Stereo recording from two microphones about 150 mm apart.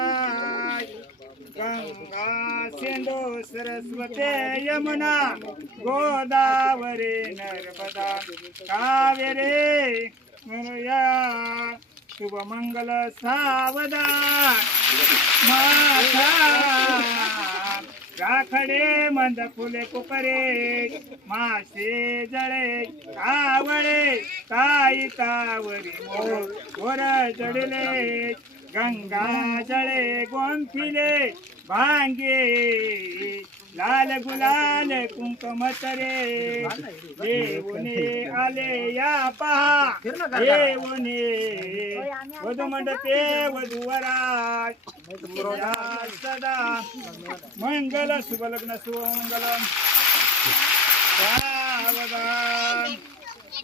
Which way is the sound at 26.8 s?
15° right (ahead or behind).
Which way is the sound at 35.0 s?
15° right (ahead or behind).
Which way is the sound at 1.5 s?
55° left (ahead or behind).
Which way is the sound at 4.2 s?
Centre (ahead or behind).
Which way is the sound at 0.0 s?
30° left (ahead or behind).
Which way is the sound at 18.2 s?
10° right (ahead or behind).